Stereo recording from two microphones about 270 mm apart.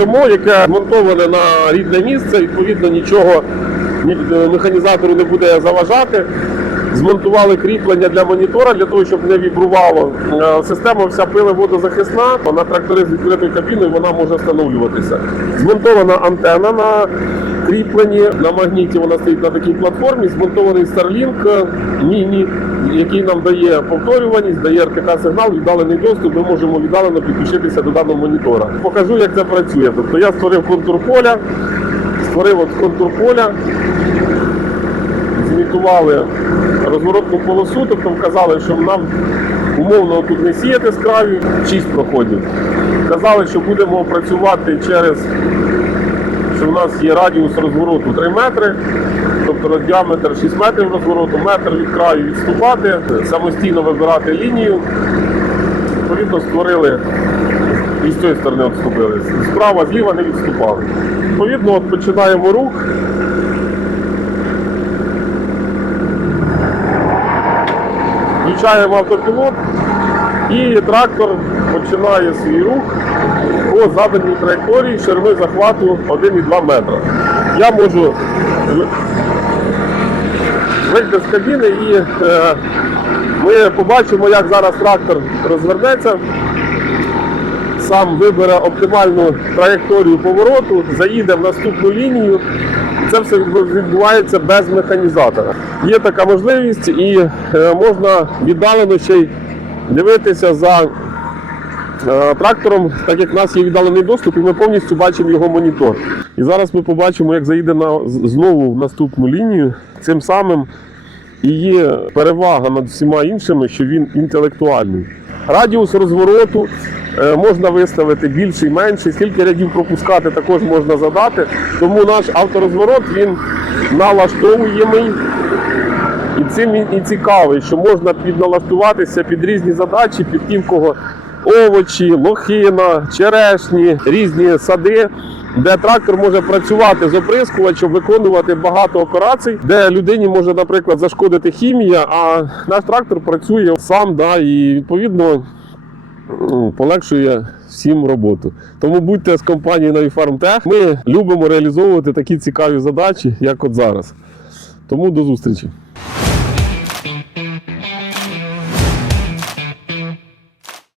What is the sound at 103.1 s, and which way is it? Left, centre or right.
Speech, centre.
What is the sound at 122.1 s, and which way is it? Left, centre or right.
Speech, centre.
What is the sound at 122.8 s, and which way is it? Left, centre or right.
Speech, centre.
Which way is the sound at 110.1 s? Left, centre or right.
Centre.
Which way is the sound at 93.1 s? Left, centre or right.
Centre.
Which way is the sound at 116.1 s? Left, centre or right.
Centre.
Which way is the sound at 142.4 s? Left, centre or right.
Centre.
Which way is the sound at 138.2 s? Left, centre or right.
Centre.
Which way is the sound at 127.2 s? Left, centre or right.
Centre.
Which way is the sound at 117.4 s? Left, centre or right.
Centre.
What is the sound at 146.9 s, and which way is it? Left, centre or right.
Speech, right.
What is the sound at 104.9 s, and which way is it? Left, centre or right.
Speech, centre.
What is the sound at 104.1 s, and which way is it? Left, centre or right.
Speech, centre.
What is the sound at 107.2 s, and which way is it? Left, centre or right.
Speech, centre.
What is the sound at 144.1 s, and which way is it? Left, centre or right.
Speech, right.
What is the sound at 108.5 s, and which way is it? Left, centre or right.
Speech, centre.